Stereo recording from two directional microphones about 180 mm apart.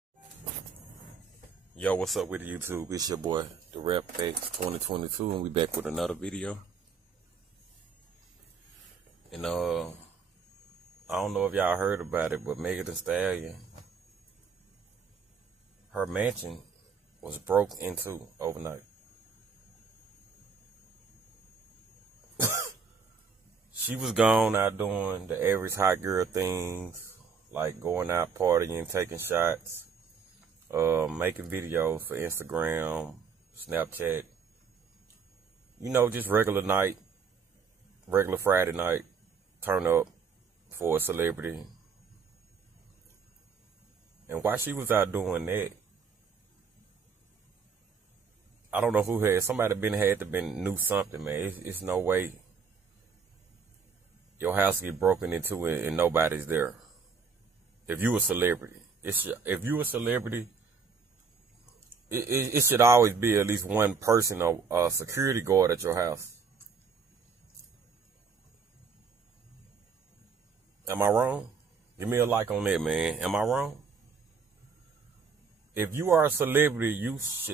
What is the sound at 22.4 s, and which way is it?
Cough, 15° right (ahead or behind).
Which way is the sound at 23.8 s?
5° right (ahead or behind).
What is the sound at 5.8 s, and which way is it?
Speech, centre (ahead or behind).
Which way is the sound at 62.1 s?
15° right (ahead or behind).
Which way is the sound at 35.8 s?
15° right (ahead or behind).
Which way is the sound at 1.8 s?
5° left (ahead or behind).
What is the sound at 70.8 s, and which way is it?
Speech, 15° right (ahead or behind).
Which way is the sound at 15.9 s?
5° right (ahead or behind).